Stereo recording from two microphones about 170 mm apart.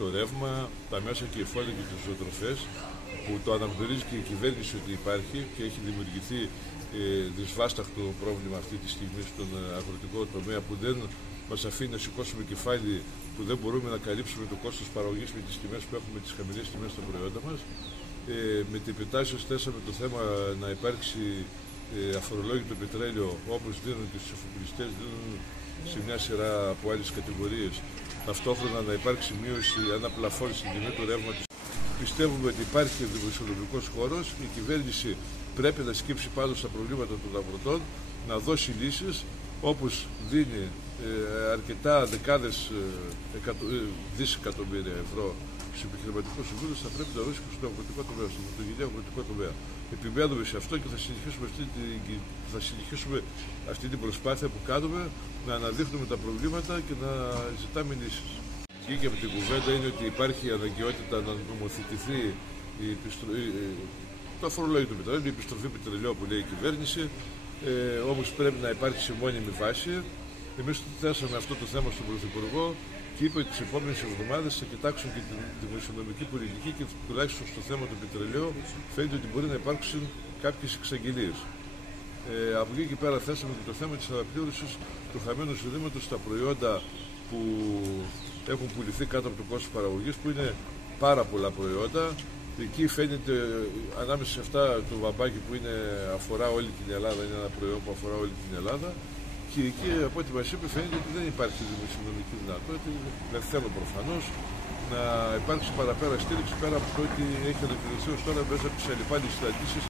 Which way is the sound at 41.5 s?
5° left (ahead or behind).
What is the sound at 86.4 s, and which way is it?
Speech, 10° left (ahead or behind).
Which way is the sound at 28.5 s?
5° left (ahead or behind).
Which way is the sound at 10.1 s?
5° left (ahead or behind).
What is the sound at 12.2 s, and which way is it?
Speech, 5° left (ahead or behind).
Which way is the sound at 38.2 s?
10° left (ahead or behind).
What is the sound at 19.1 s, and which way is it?
Speech, 10° left (ahead or behind).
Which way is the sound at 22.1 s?
5° left (ahead or behind).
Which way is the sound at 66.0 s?
5° left (ahead or behind).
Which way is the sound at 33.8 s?
10° left (ahead or behind).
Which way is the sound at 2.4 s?
5° left (ahead or behind).